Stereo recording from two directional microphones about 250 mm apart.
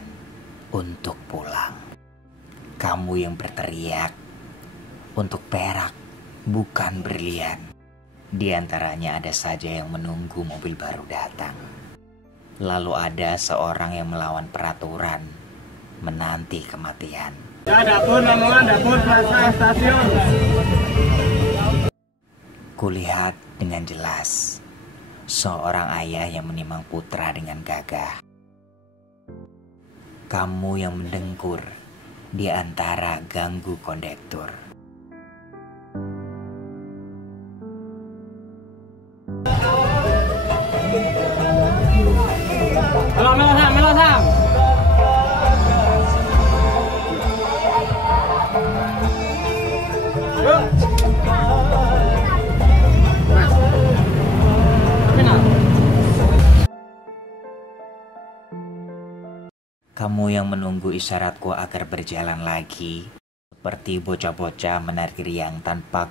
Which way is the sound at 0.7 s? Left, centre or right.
Left.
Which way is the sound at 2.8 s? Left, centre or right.
Left.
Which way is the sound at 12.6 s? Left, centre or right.
Left.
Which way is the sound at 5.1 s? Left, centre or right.
Left.